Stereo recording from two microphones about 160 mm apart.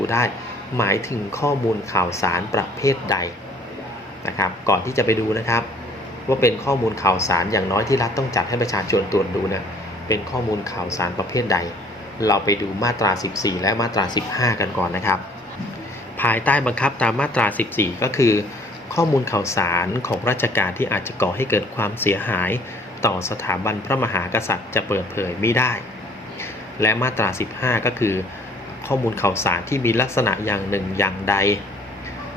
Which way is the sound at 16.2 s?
10° left (ahead or behind).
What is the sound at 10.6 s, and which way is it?
Speech, 20° left (ahead or behind).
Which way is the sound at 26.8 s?
15° left (ahead or behind).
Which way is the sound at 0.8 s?
20° left (ahead or behind).